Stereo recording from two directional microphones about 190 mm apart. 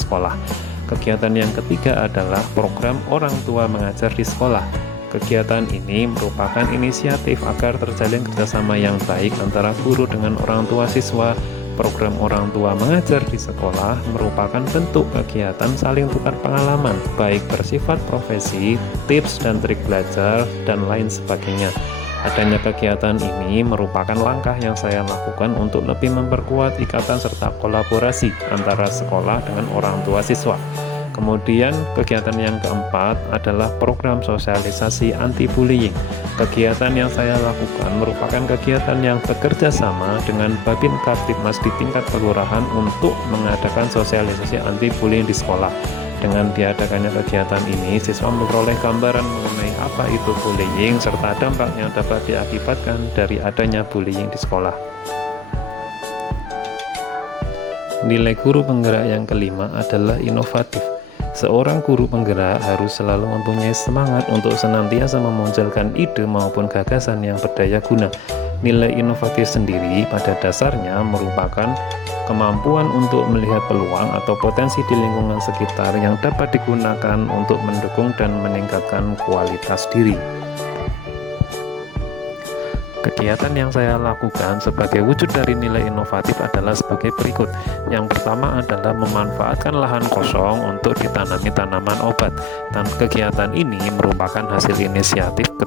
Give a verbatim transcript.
sekolah. Kegiatan yang ketiga adalah program orang tua mengajar di sekolah. Kegiatan ini merupakan inisiatif agar terjalin kerjasama yang baik antara guru dengan orang tua siswa. Program orang tua mengajar di sekolah merupakan bentuk kegiatan saling tukar pengalaman, baik bersifat profesi, tips dan trik belajar, dan lain sebagainya. Adanya kegiatan ini merupakan langkah yang saya lakukan untuk lebih memperkuat ikatan serta kolaborasi antara sekolah dengan orang tua siswa. Kemudian kegiatan yang keempat adalah program sosialisasi anti-bullying. Kegiatan yang saya lakukan merupakan kegiatan yang bekerja sama dengan Babin Kaptibmas di tingkat kelurahan untuk mengadakan sosialisasi anti-bullying di sekolah. Dengan diadakannya kegiatan ini, siswa memperoleh gambaran mengenai apa itu bullying serta dampak yang dapat diakibatkan dari adanya bullying di sekolah. Nilai guru penggerak yang kelima adalah inovatif. Seorang guru penggerak harus selalu mempunyai semangat untuk senantiasa memunculkan ide maupun gagasan yang berdaya guna. Nilai inovatif sendiri pada dasarnya merupakan kemampuan untuk melihat peluang atau potensi di lingkungan sekitar yang dapat digunakan untuk mendukung dan meningkatkan kualitas diri. Kegiatan yang saya lakukan sebagai wujud dari nilai inovatif adalah sebagai berikut. Yang pertama adalah memanfaatkan lahan kosong untuk ditanami tanaman obat. Dan kegiatan ini merupakan hasil inisiatif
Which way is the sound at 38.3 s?
40° left (ahead or behind).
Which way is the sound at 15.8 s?
40° left (ahead or behind).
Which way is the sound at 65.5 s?
40° left (ahead or behind).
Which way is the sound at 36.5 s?
40° left (ahead or behind).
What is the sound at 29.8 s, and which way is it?
Speech, 35° left (ahead or behind).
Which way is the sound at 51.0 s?
40° left (ahead or behind).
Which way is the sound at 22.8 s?
35° left (ahead or behind).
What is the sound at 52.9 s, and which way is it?
Speech, 40° left (ahead or behind).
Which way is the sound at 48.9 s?
35° left (ahead or behind).